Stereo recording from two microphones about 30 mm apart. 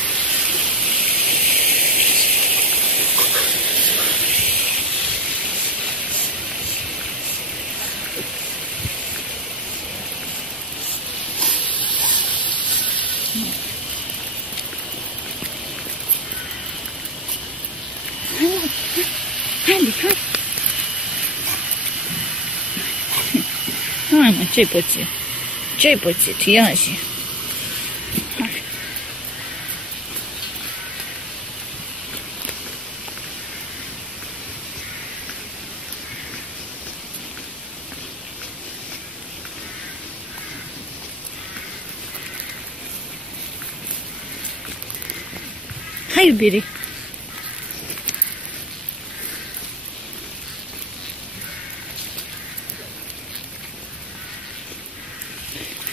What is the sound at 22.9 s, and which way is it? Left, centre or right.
Pig, right.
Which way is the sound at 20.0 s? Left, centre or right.
Right.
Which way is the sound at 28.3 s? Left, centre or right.
Centre.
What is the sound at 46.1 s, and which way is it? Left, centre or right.
Speech, centre.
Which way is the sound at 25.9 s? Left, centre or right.
Centre.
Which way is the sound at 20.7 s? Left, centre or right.
Centre.